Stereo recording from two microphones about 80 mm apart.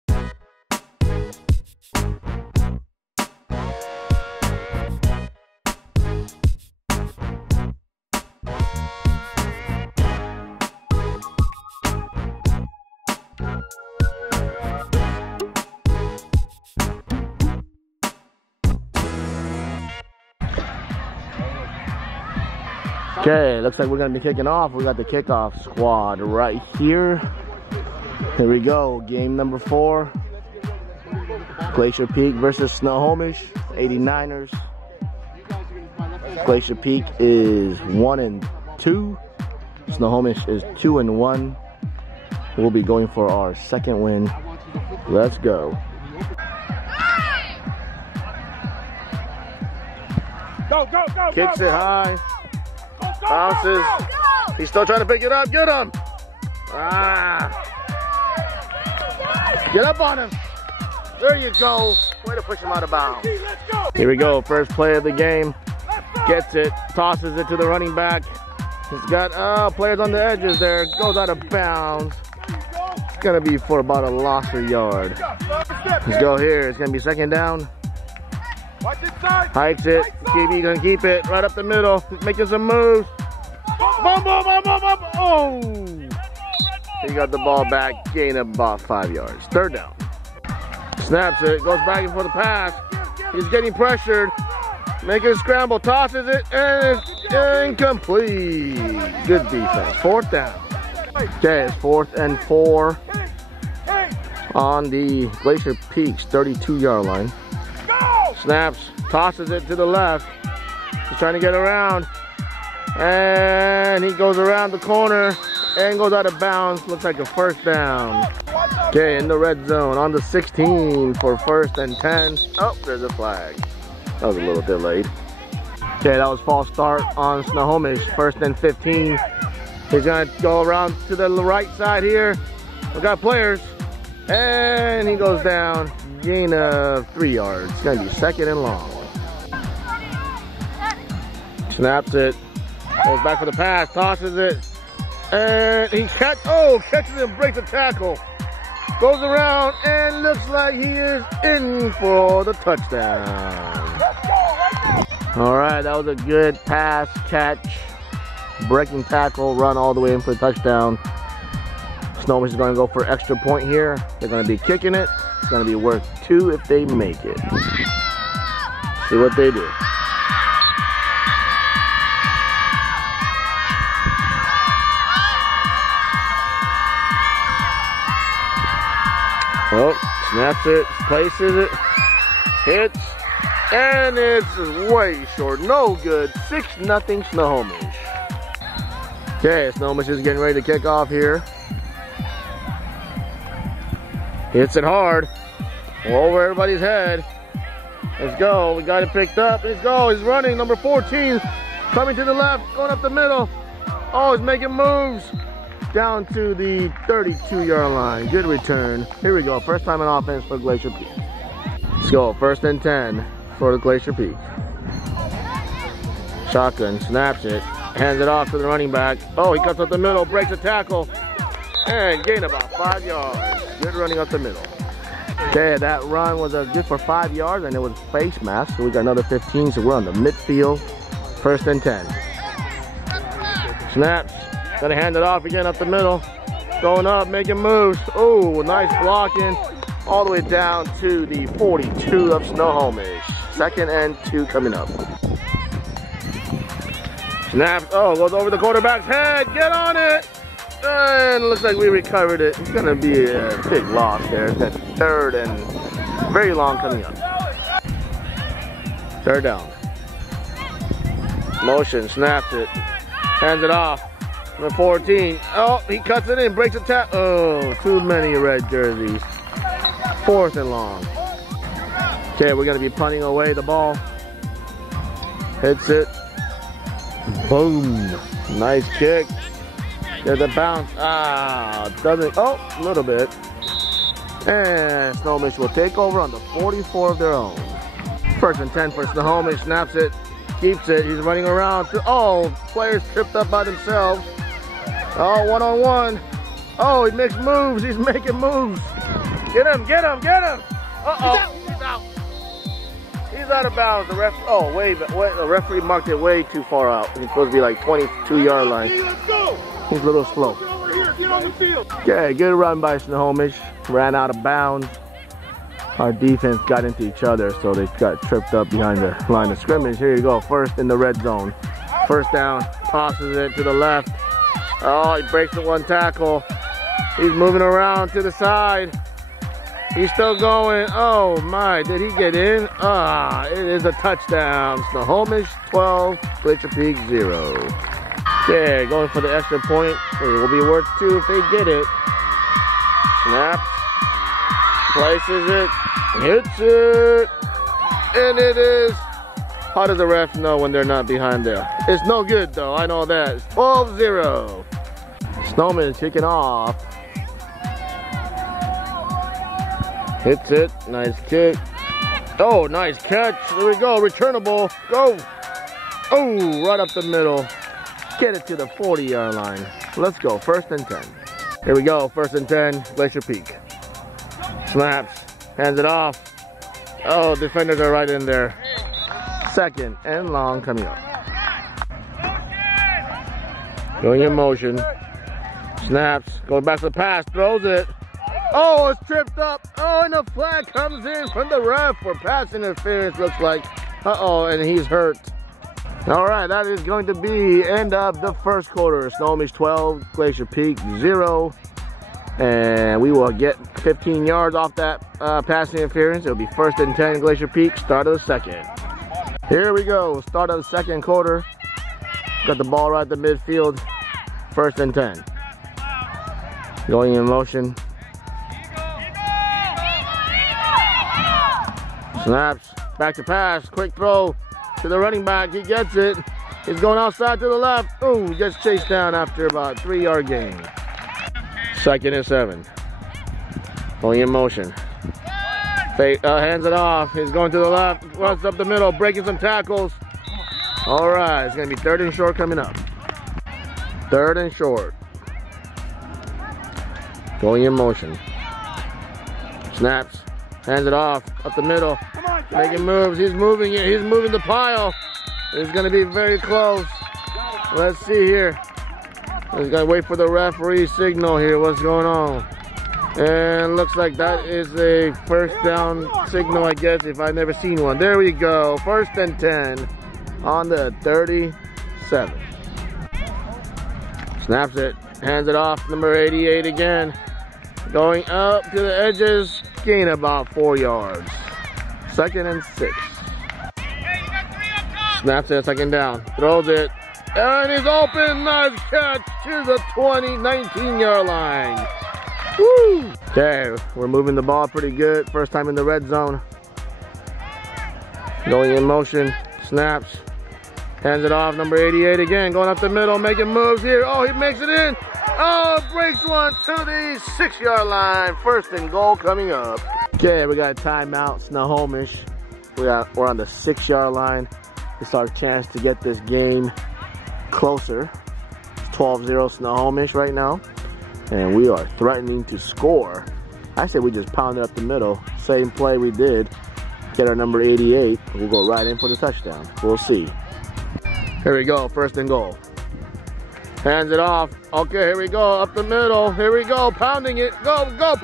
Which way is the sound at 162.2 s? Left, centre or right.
Right.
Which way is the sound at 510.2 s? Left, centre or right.
Right.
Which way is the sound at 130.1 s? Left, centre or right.
Right.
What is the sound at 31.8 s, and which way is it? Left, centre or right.
Speech, right.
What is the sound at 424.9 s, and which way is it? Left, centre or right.
Speech, right.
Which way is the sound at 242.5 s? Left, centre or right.
Right.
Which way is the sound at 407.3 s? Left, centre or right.
Right.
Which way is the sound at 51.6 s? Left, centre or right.
Right.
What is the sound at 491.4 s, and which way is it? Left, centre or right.
Music, right.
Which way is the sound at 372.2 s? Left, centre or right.
Right.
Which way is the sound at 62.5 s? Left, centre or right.
Right.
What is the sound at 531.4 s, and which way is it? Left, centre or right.
Speech, right.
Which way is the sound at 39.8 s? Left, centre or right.
Right.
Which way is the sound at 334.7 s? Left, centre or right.
Right.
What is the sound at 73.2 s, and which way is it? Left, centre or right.
Speech, right.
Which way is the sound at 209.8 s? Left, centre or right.
Right.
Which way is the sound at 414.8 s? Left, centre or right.
Right.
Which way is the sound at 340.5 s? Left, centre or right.
Right.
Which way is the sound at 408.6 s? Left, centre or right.
Right.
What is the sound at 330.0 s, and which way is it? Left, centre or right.
Music, right.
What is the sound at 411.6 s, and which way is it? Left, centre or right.
Music, left.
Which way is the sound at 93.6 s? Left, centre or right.
Right.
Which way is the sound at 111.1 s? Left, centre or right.
Right.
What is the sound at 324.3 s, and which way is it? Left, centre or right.
Music, right.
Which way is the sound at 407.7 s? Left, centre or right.
Left.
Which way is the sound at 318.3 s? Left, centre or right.
Right.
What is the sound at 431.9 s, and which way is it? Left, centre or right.
Speech, right.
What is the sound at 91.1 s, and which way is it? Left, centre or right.
Speech, right.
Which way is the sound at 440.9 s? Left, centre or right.
Right.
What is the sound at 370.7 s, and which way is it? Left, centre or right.
Music, centre.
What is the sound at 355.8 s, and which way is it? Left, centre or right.
Speech, right.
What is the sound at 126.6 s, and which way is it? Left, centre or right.
Speech, right.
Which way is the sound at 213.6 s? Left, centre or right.
Right.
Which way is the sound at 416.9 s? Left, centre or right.
Right.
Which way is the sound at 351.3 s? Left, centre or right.
Right.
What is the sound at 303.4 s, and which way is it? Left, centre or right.
Speech, right.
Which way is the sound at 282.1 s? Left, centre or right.
Right.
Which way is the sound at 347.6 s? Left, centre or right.
Right.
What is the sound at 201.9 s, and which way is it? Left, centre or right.
Speech, right.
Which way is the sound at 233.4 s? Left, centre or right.
Right.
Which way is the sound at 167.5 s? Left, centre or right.
Centre.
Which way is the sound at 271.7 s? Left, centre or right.
Right.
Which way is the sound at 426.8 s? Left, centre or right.
Right.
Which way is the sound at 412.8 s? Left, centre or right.
Right.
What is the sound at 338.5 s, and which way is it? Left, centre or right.
Speech, right.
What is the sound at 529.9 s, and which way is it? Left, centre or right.
Speech, right.